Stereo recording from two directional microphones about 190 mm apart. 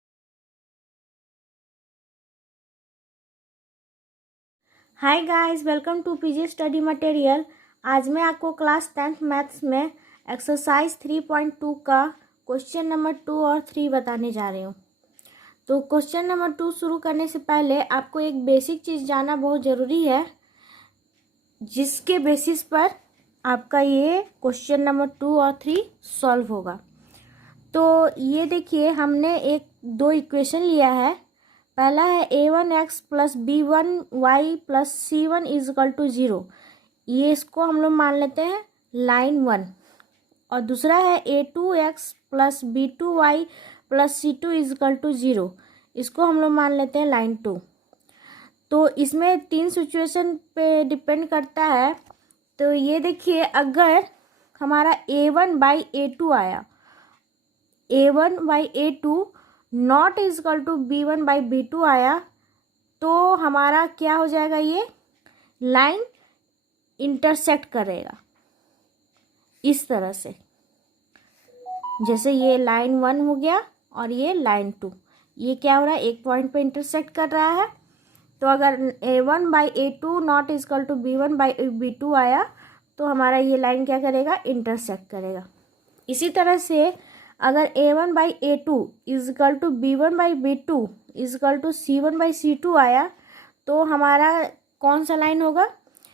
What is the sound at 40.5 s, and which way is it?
A woman's voice, 25° right (ahead or behind).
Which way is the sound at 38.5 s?
20° right (ahead or behind).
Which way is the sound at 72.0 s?
20° right (ahead or behind).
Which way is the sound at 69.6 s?
25° right (ahead or behind).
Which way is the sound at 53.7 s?
30° right (ahead or behind).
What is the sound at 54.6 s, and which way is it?
A woman's voice, 20° right (ahead or behind).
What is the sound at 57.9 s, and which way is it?
Speech, 20° right (ahead or behind).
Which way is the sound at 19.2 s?
20° right (ahead or behind).